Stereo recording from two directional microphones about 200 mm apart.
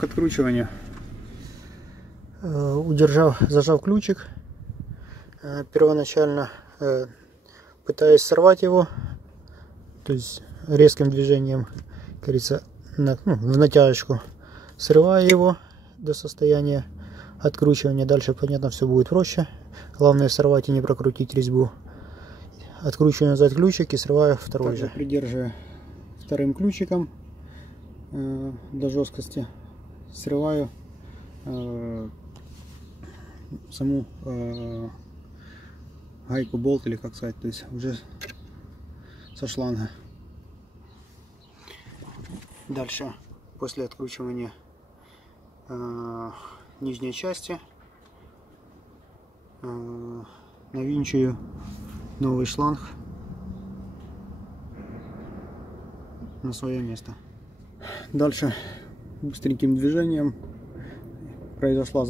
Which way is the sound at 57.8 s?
20° left (ahead or behind).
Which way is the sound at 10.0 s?
15° right (ahead or behind).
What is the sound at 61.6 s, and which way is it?
Speech, 10° left (ahead or behind).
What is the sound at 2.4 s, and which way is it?
Speech, 15° right (ahead or behind).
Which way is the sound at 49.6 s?
Centre (ahead or behind).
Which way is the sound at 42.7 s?
5° left (ahead or behind).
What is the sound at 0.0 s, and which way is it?
Speech, centre (ahead or behind).